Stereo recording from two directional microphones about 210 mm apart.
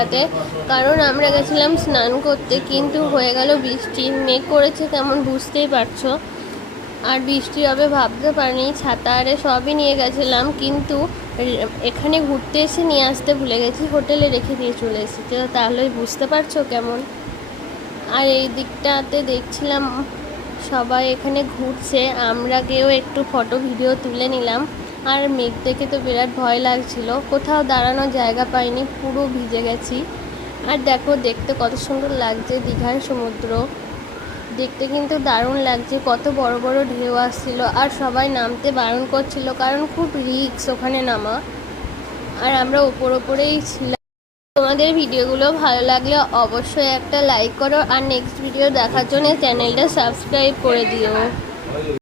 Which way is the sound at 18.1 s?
20° left (ahead or behind).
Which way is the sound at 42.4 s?
20° left (ahead or behind).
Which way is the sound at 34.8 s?
15° left (ahead or behind).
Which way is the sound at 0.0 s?
25° left (ahead or behind).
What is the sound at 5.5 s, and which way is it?
Speech, 30° left (ahead or behind).